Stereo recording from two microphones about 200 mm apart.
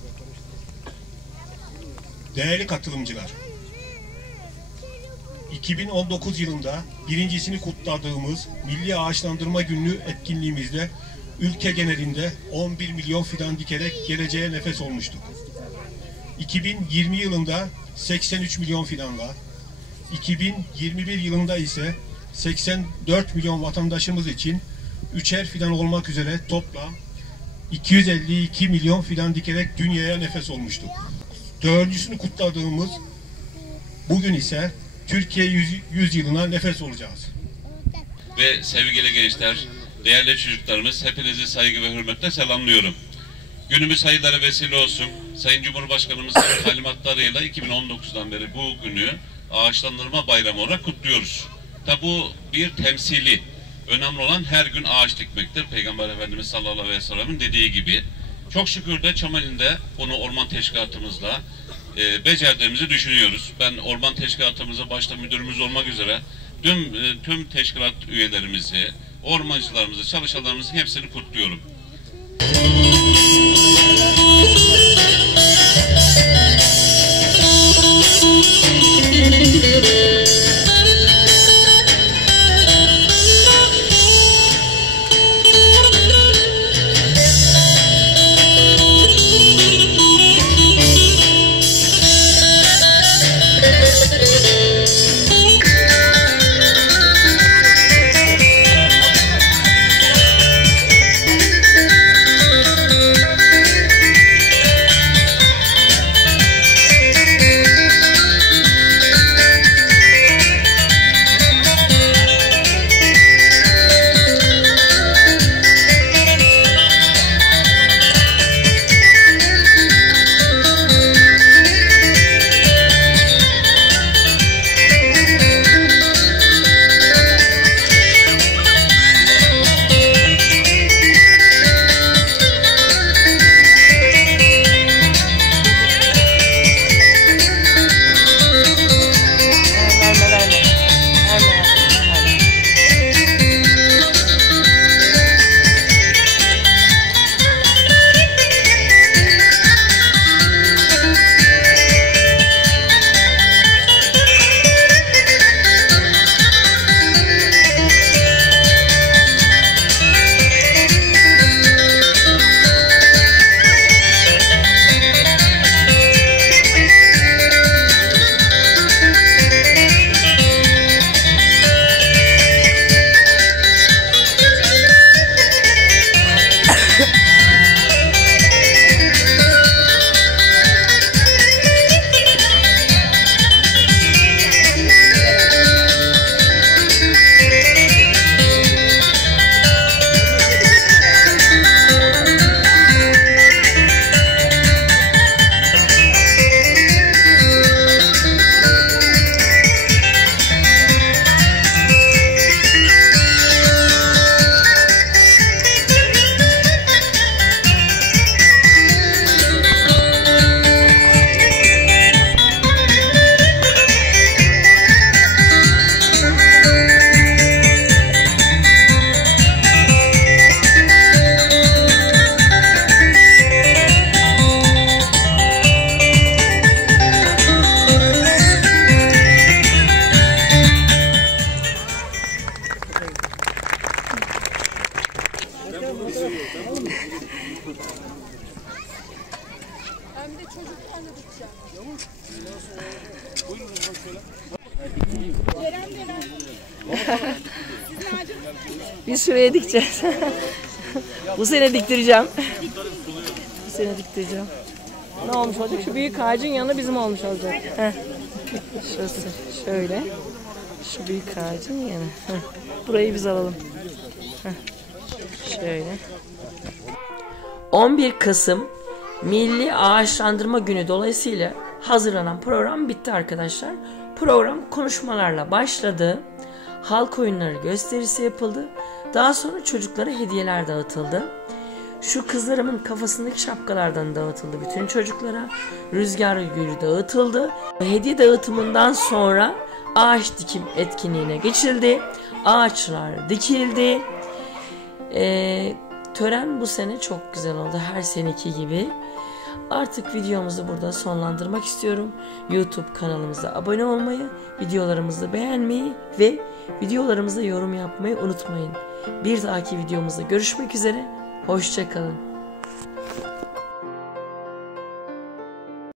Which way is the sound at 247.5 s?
50° right (ahead or behind).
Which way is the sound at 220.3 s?
60° left (ahead or behind).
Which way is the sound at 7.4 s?
25° left (ahead or behind).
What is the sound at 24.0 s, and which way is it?
A man's voice, 5° left (ahead or behind).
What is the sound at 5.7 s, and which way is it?
A man's voice, 5° left (ahead or behind).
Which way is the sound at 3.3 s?
30° right (ahead or behind).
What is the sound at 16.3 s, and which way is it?
A man's voice, 5° left (ahead or behind).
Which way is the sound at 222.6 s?
65° left (ahead or behind).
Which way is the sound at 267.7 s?
20° left (ahead or behind).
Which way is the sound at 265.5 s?
5° right (ahead or behind).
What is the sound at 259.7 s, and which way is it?
Speech, 5° right (ahead or behind).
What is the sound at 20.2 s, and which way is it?
A man's voice, centre (ahead or behind).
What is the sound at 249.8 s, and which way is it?
Speech, 5° left (ahead or behind).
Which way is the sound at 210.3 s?
50° left (ahead or behind).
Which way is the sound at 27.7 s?
5° left (ahead or behind).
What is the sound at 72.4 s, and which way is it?
Music, 60° left (ahead or behind).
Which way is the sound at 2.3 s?
5° left (ahead or behind).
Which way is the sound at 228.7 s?
55° left (ahead or behind).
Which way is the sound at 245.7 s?
35° left (ahead or behind).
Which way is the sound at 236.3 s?
5° right (ahead or behind).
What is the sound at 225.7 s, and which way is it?
Music, centre (ahead or behind).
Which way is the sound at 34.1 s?
5° left (ahead or behind).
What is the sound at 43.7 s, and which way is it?
A man's voice, 10° left (ahead or behind).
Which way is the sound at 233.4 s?
40° left (ahead or behind).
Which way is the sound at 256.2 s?
20° right (ahead or behind).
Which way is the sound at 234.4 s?
60° right (ahead or behind).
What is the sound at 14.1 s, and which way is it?
A man's voice, 5° left (ahead or behind).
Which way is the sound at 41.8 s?
30° left (ahead or behind).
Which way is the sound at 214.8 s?
65° left (ahead or behind).